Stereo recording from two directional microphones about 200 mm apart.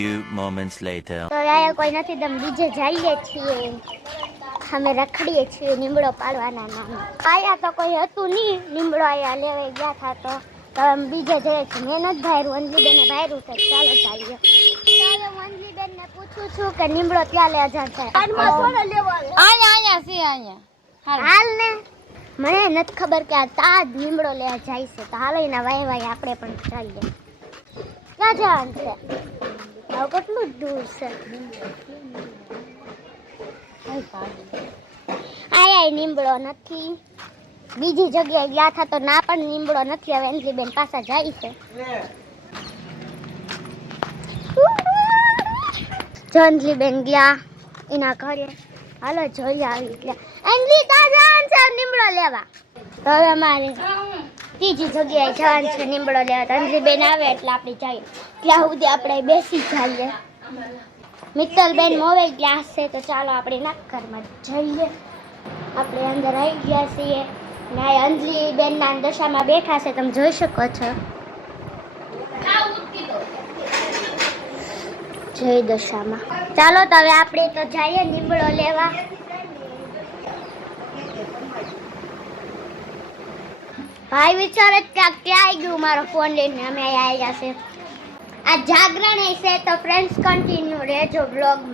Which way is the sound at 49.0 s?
10° right (ahead or behind).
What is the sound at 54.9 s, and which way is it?
A woman's voice, 5° right (ahead or behind).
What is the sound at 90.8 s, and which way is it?
A woman's voice, 5° right (ahead or behind).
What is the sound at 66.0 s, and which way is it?
A woman's voice, 20° right (ahead or behind).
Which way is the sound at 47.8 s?
15° right (ahead or behind).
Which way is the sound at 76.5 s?
10° right (ahead or behind).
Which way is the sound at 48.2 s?
10° left (ahead or behind).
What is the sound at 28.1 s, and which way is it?
A child's voice, 20° right (ahead or behind).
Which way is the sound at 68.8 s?
20° right (ahead or behind).